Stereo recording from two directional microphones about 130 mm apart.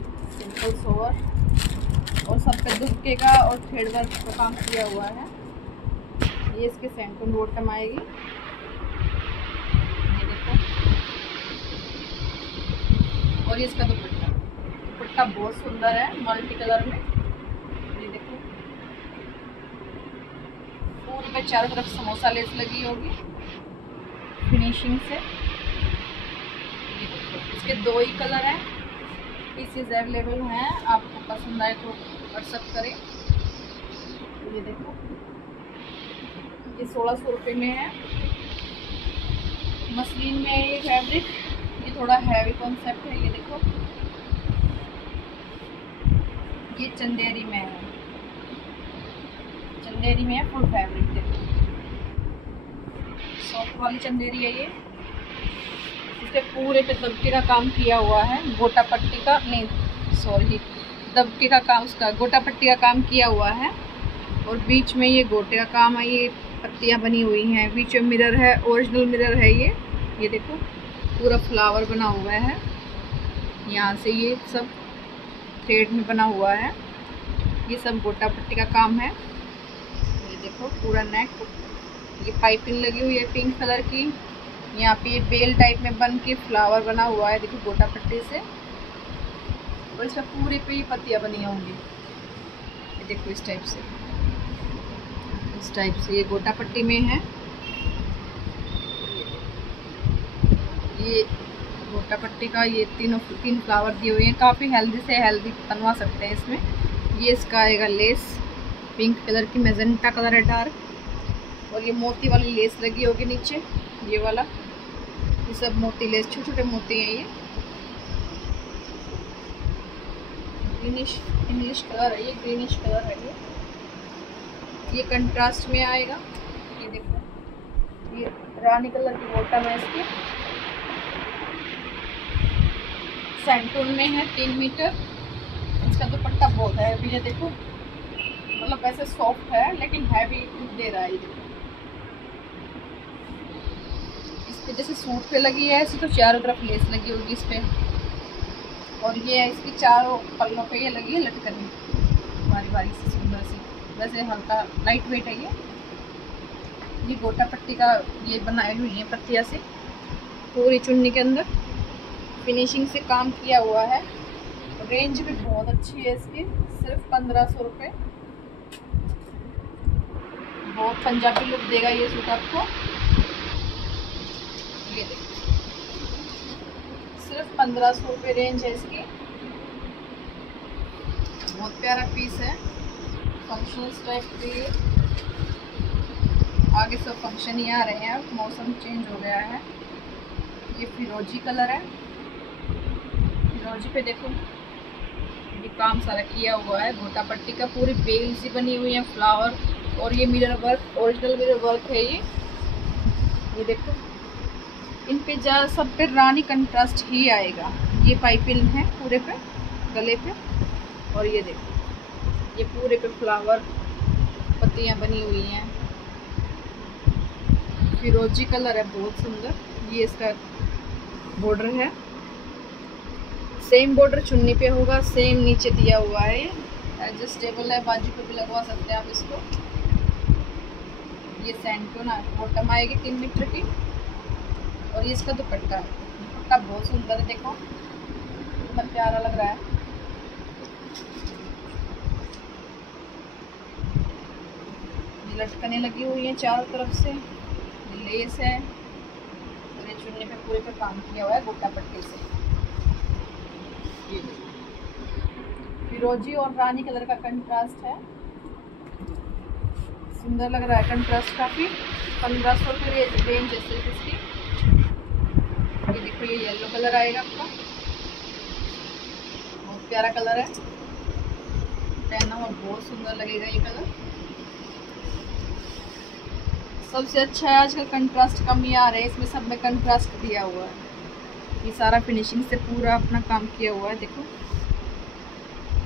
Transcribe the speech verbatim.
Simple sober और सब पे दुबके का और थ्रेड वर्क का काम किया हुआ है। ये इसके सेंटर बॉटम आएगी, ये देखो। और ये इसका दुपट्टा, दुपट्टा बहुत सुंदर है मल्टी कलर में, ये देखो। पूरी पे चारों तरफ समोसा लेस लगी होगी फिनिशिंग से। ये देखो, इसके दो ही कलर हैं, पीसेज अवेलेबल हैं, आपको पसंद आए तो व्हाट्सएप करें। ये देखो, ये सोलह सौ रुपये में है। मसलिन में ये फैब्रिक, ये थोड़ा हैवी कॉन्सेप्ट है। ये देखो, ये चंदेरी में है, चंदेरी में है फुल फैब्रिक। देखो सॉफ्ट वाली चंदेरी है ये, इसके पूरे पे दबके का काम किया हुआ है, गोटा पट्टी का नहीं सॉरी दबके का काम, उसका गोटा पट्टी का काम किया हुआ है। और बीच में ये गोटे का काम है, ये पत्तियां बनी हुई हैं, बीच में मिरर है, ओरिजिनल मिरर है ये। ये देखो पूरा फ्लावर बना हुआ है, यहाँ से ये सब थ्रेड में बना हुआ है, ये सब गोटा पट्टी का काम है। ये देखो पूरा नेक, ये पाइपिंग लगी हुई है पिंक कलर की, यहाँ पे ये बेल टाइप में बन के फ्लावर बना हुआ है, देखो गोटा पट्टी से। और इसमें पूरे पे ही पत्तियाँ बनी होंगी, ये देखो इस टाइप से, इस टाइप से ये गोटा पट्टी में है। ये गोटा पट्टी का ये तीनों तीन फ्लावर दिए हुए हैं, काफ़ी हेल्दी से हेल्दी बनवा सकते हैं इसमें। ये इसका आएगा लेस पिंक कलर की, मैजेंटा कलर है डार्क, और ये मोती वाली लेस लगी होगी नीचे, ये वाला, ये सब मोती लेस, छोटे छोटे मोती हैं ये। ग्रीनिश ग्रीनिश कलर है ये, ग्रीनिश कलर है ये, ये कंट्रास्ट में आएगा। ये देखो ये रानी कलर की बॉटम है इसकी, सैंटून में है तीन मीटर। इसका दुपट्टा बहुत है अभी, ये देखो मतलब वैसे सॉफ्ट है लेकिन हैवी दे रहा है। ये देखो इस पे जैसे सूट पे लगी है ऐसे तो चारों तरफ लेस लगी होगी इस पे, और ये है इसकी चारों पल्लों पे ये लगी है लटकनी बारी बारी से सुंदर सी, वैसे हल्का लाइट वेट है ये। ये गोटा पट्टी का ये बनाई हुई है पत्तियाँ से, पूरी चुन्नी के अंदर फिनिशिंग से काम किया हुआ है। रेंज भी बहुत अच्छी है इसकी, सिर्फ पंद्रह सौ रुपये। बहुत पंजाबी लुक देगा ये सूट आपको। ये देखिए सिर्फ पंद्रह सौ रुपये रेंज है इसकी, बहुत प्यारा पीस है, फंक्शन टाइप के। आगे सब फंक्शन ही आ रहे हैं, मौसम चेंज हो गया है। ये फिरोजी कलर है, फिरोजी पे देखो ये काम सारा किया हुआ है गोटा पट्टी का, पूरी बेल सी बनी हुई है, फ्लावर, और ये mirror work, original mirror work है ये। ये देखो इन पे जा सब पे रानी कंट्रास्ट ही आएगा। ये पाइपिंग है पूरे पे गले पे, और ये देखो ये पूरे पे फ्लावर पत्तियां बनी हुई हैं। फिरोजी कलर है बहुत सुंदर। ये इसका बॉर्डर है, सेम बॉर्डर चुन्नी पे होगा, सेम नीचे दिया हुआ है, एडजस्टेबल है, बाजू पे भी लगवा सकते हैं आप इसको। ये सैंटून बॉटम आएगी तीन मीटर की, और ये इसका दुपट्टा है, दुपट्टा बहुत सुंदर है, देखो कितना प्यारा लग रहा है। लटकने लगी हुई हैं चारों तरफ से, लेस है, और ये चुन्नी पे पूरे पे काम किया हुआ है गोटा पट्टी से। फिरोजी और रानी कलर का कंट्रास्ट है, सुंदर लग रहा है कंट्रास्ट काफी। पंद्रह सौ रुपये रेंज है सिर्फ इसकी। ये देखो ये येलो कलर आएगा आपका, बहुत प्यारा कलर है, पहना हुआ बहुत सुंदर लगेगा ये कलर। सबसे अच्छा है आजकल कंट्रास्ट कम ही आ रहे हैं, इसमें सब में कंट्रास्ट दिया हुआ है। ये सारा फिनिशिंग से पूरा अपना काम किया हुआ है, देखो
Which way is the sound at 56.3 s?
25° left (ahead or behind).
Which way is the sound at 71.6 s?
5° left (ahead or behind).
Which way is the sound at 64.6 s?
20° left (ahead or behind).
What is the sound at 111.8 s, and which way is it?
Speech, 20° left (ahead or behind).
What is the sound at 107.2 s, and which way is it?
Speech, 20° left (ahead or behind).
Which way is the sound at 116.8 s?
5° left (ahead or behind).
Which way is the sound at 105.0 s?
Centre (ahead or behind).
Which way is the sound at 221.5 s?
30° left (ahead or behind).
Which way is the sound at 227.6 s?
30° left (ahead or behind).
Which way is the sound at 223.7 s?
15° left (ahead or behind).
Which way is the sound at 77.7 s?
10° left (ahead or behind).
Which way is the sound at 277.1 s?
45° left (ahead or behind).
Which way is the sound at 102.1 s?
10° left (ahead or behind).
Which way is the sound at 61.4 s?
30° left (ahead or behind).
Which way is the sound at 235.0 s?
35° left (ahead or behind).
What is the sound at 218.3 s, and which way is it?
Speech, 30° left (ahead or behind).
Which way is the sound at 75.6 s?
15° left (ahead or behind).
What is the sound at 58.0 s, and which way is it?
Speech, 15° left (ahead or behind).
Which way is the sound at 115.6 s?
20° left (ahead or behind).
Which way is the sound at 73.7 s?
20° left (ahead or behind).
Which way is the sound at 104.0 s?
25° left (ahead or behind).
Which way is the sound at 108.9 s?
5° left (ahead or behind).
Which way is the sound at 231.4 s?
20° left (ahead or behind).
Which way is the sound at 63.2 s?
10° left (ahead or behind).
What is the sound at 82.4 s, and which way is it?
Speech, 15° left (ahead or behind).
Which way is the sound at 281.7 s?
10° left (ahead or behind).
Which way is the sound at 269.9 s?
15° left (ahead or behind).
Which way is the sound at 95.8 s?
10° right (ahead or behind).